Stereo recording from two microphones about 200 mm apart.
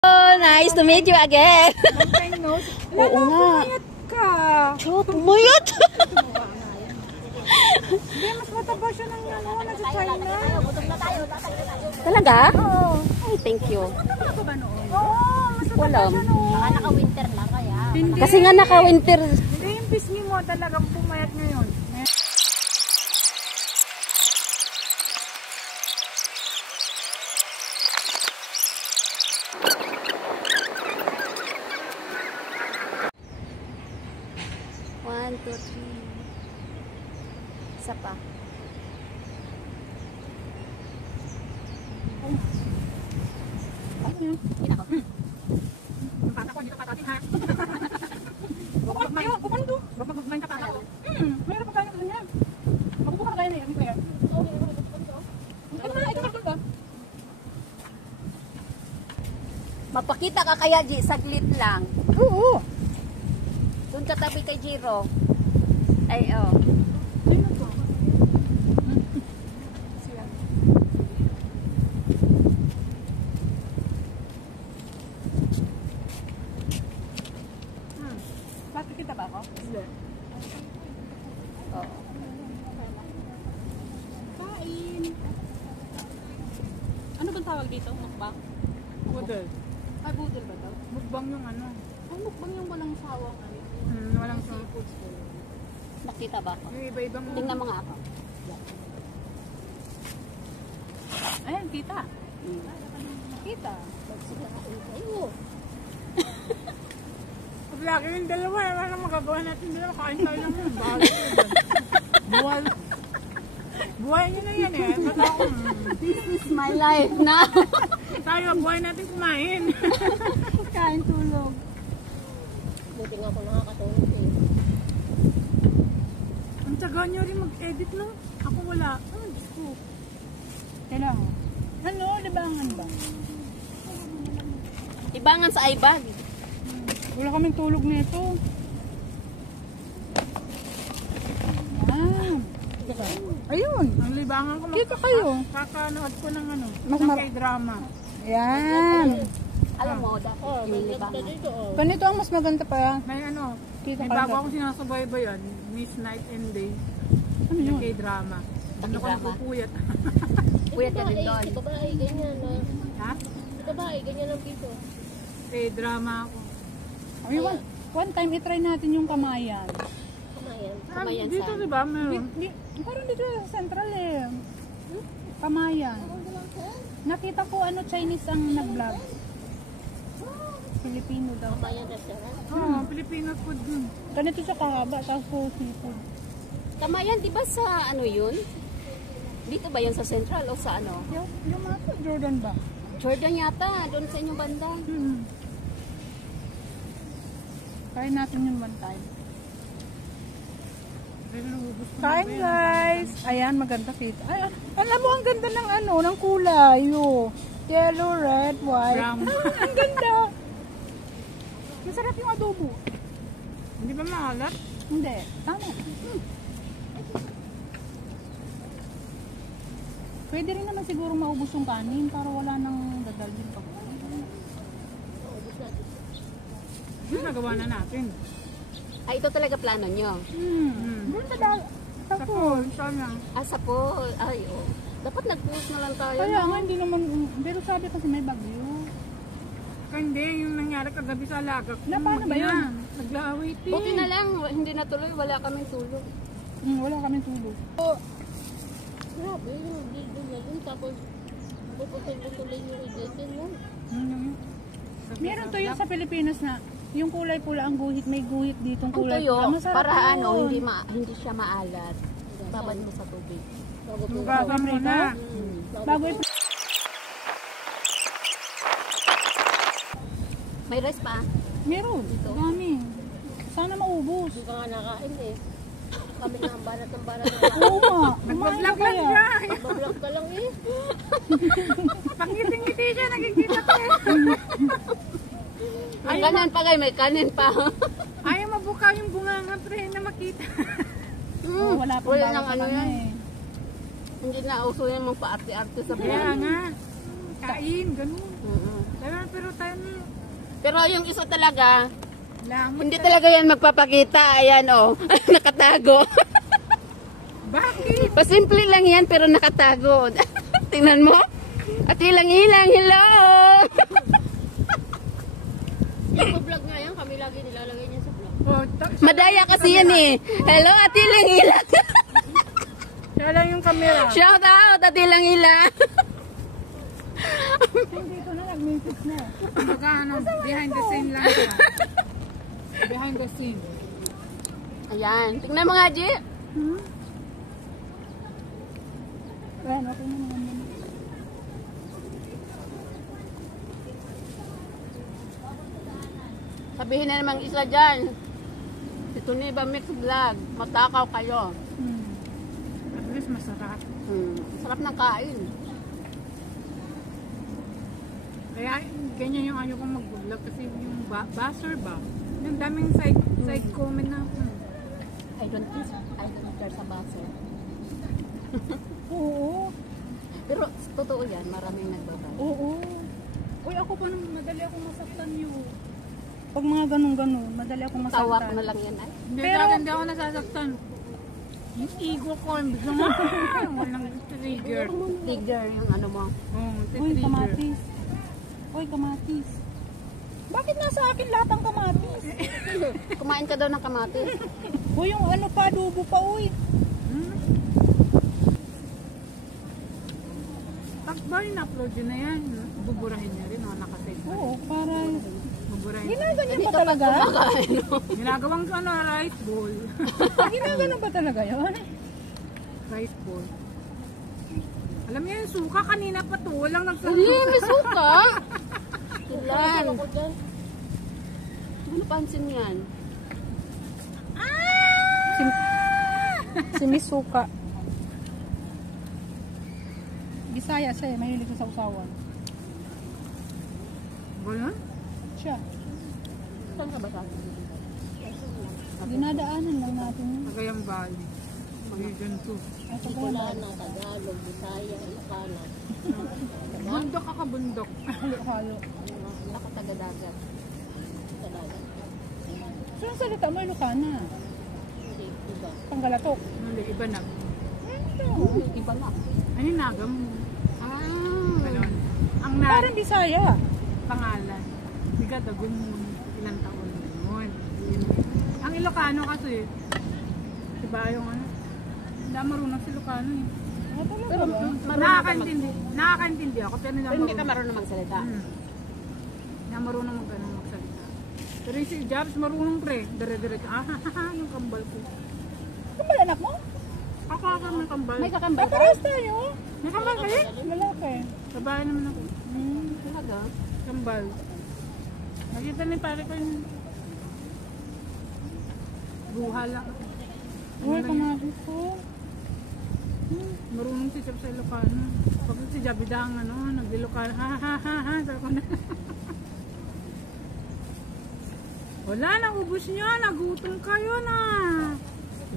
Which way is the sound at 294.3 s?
20° left (ahead or behind).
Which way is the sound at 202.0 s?
15° right (ahead or behind).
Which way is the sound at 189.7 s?
30° left (ahead or behind).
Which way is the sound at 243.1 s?
5° left (ahead or behind).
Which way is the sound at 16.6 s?
5° right (ahead or behind).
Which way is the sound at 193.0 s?
25° left (ahead or behind).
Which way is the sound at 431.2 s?
40° right (ahead or behind).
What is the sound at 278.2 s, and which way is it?
Speech, 10° left (ahead or behind).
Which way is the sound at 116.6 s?
15° left (ahead or behind).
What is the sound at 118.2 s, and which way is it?
Speech, 10° left (ahead or behind).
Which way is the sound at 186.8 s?
30° left (ahead or behind).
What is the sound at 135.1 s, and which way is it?
A woman's voice, 30° left (ahead or behind).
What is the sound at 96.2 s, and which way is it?
Speech, 30° left (ahead or behind).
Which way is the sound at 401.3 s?
10° left (ahead or behind).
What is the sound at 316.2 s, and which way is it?
Speech, 40° left (ahead or behind).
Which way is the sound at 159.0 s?
30° left (ahead or behind).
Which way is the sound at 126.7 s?
10° left (ahead or behind).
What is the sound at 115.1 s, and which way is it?
Speech, 30° left (ahead or behind).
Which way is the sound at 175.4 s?
40° right (ahead or behind).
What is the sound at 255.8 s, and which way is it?
Speech, 40° right (ahead or behind).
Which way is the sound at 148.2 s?
15° right (ahead or behind).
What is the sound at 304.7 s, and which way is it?
Speech, 40° left (ahead or behind).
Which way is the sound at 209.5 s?
30° right (ahead or behind).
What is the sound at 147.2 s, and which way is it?
Speech, 10° left (ahead or behind).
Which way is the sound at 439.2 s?
45° right (ahead or behind).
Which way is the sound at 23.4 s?
Centre (ahead or behind).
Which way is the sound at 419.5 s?
25° left (ahead or behind).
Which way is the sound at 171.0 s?
30° left (ahead or behind).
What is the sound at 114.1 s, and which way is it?
Speech, 10° left (ahead or behind).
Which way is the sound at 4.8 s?
35° left (ahead or behind).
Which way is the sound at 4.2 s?
25° left (ahead or behind).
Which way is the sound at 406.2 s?
40° right (ahead or behind).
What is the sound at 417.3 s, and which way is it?
A woman's voice, 20° left (ahead or behind).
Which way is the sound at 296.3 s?
10° left (ahead or behind).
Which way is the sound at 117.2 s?
20° left (ahead or behind).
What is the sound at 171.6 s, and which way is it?
Speech, 10° left (ahead or behind).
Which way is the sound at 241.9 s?
40° right (ahead or behind).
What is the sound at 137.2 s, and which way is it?
Speech, 40° right (ahead or behind).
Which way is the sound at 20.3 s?
10° left (ahead or behind).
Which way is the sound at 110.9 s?
35° left (ahead or behind).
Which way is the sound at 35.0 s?
15° right (ahead or behind).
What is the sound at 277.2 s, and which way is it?
Speech, 30° left (ahead or behind).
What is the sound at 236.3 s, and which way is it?
Speech, 35° right (ahead or behind).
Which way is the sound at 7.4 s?
35° left (ahead or behind).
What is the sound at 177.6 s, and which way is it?
Speech, 40° right (ahead or behind).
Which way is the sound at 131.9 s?
40° right (ahead or behind).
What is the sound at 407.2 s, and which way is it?
A woman's voice, 25° left (ahead or behind).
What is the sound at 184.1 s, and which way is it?
Speech, 35° right (ahead or behind).